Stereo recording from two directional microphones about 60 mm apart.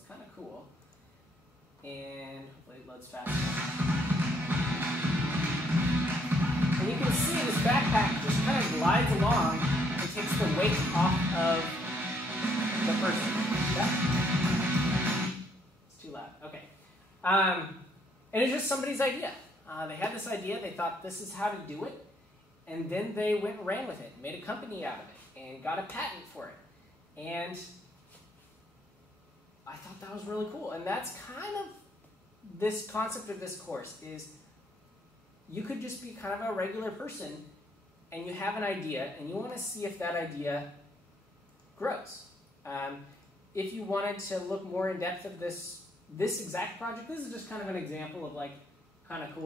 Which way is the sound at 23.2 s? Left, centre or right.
Left.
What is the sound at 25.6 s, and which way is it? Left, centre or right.
Speech, left.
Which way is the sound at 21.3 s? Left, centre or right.
Centre.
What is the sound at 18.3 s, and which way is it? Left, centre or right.
A woman's voice, left.